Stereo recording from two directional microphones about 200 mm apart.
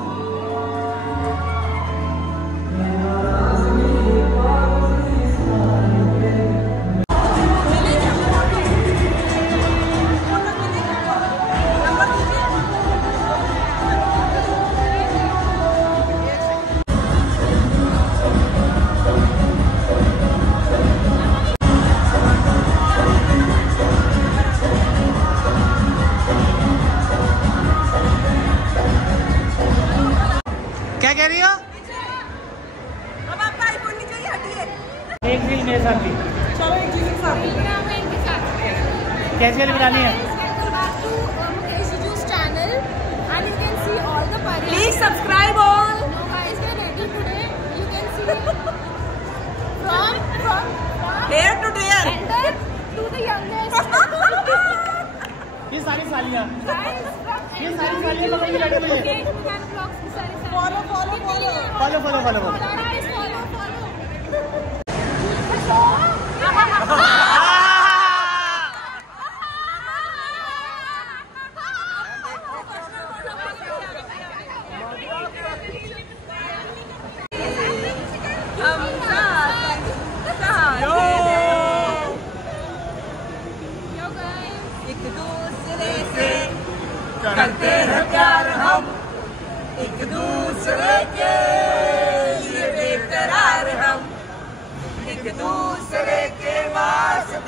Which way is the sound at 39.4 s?
10° right (ahead or behind).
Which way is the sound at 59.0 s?
10° left (ahead or behind).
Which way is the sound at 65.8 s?
45° right (ahead or behind).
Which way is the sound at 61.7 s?
15° right (ahead or behind).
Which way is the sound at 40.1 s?
10° left (ahead or behind).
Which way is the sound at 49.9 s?
20° left (ahead or behind).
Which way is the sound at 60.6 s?
25° left (ahead or behind).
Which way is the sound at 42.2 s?
15° left (ahead or behind).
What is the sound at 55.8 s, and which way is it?
Speech, 25° right (ahead or behind).